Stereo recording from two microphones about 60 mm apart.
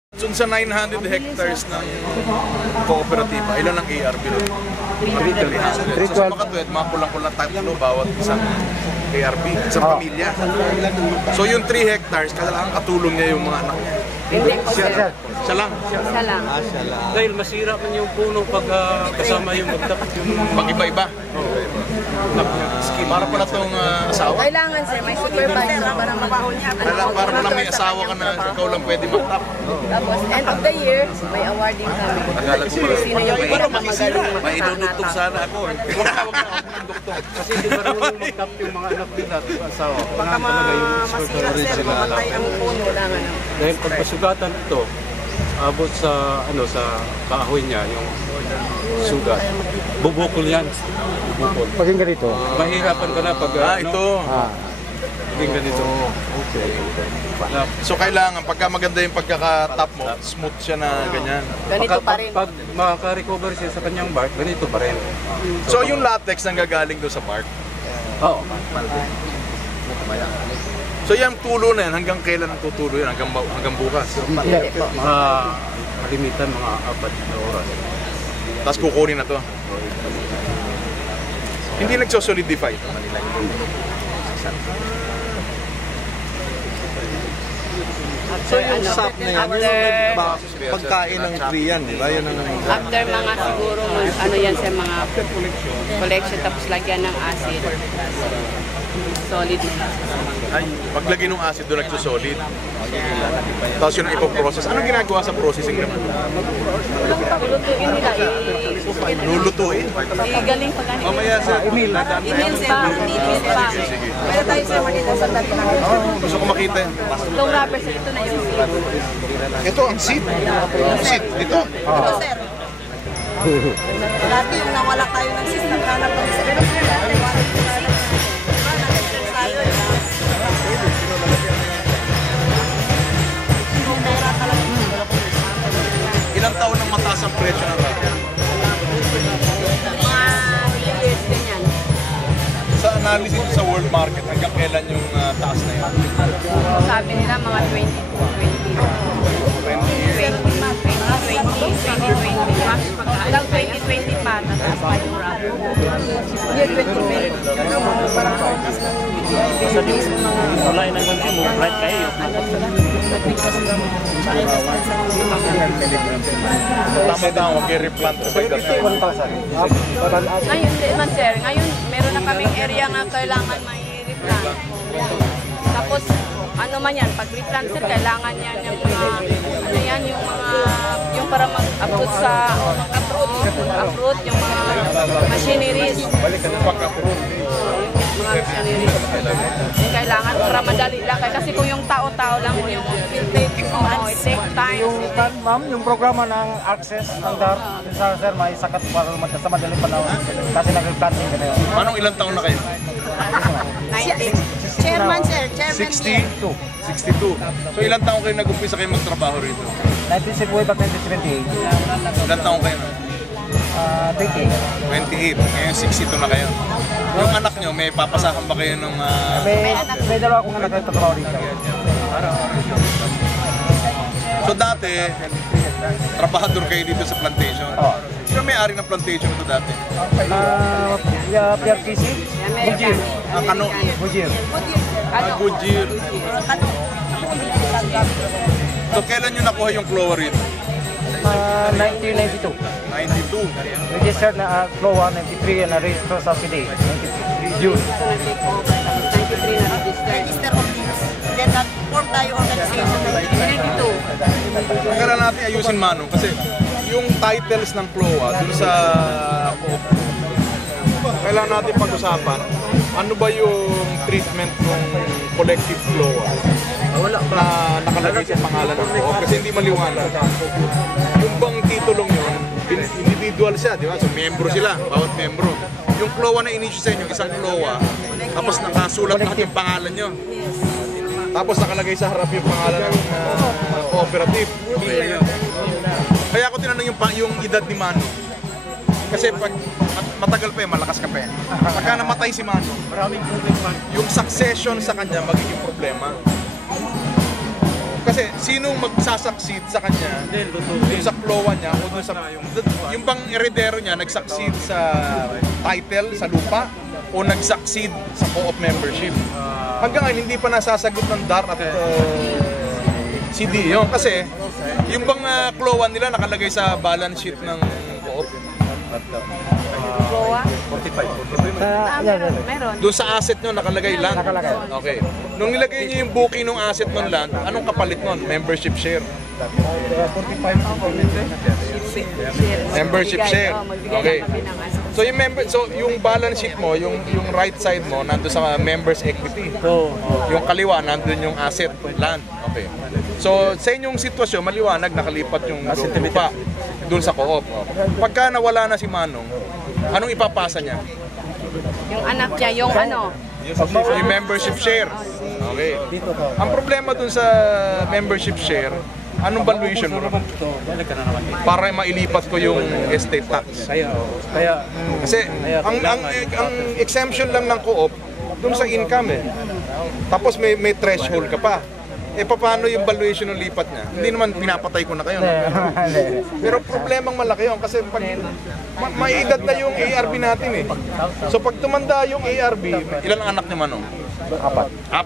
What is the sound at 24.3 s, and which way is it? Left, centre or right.
Speech, left.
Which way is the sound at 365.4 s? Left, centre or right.
Right.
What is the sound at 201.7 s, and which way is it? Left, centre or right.
Speech, centre.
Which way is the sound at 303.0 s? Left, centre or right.
Centre.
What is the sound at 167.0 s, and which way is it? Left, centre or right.
Speech, right.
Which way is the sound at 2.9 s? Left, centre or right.
Centre.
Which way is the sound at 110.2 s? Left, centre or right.
Centre.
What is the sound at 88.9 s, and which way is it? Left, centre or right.
Speech, left.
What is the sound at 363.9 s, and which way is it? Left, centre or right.
Speech, right.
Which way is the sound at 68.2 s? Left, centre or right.
Right.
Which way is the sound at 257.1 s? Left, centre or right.
Centre.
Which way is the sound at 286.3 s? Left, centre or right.
Centre.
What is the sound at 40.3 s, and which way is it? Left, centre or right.
Speech, left.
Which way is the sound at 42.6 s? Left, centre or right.
Left.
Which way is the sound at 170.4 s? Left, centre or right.
Left.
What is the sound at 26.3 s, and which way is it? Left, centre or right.
Speech, left.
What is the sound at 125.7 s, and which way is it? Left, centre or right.
Music, centre.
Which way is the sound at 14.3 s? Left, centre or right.
Left.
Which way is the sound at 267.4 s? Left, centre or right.
Centre.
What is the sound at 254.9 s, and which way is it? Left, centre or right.
Basketball bounce, centre.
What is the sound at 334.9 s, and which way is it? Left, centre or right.
A man's voice, centre.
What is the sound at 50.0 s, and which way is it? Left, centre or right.
Speech, centre.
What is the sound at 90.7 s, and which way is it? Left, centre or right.
Speech, left.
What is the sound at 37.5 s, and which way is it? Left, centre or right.
Speech, centre.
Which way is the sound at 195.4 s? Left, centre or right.
Right.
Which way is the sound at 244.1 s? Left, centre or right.
Centre.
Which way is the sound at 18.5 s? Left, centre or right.
Centre.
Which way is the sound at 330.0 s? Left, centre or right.
Right.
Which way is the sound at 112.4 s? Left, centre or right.
Centre.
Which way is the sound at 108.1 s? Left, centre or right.
Left.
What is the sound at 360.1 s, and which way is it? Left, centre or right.
Speech, right.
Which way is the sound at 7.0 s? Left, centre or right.
Centre.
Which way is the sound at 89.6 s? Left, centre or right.
Left.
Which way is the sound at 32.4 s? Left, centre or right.
Right.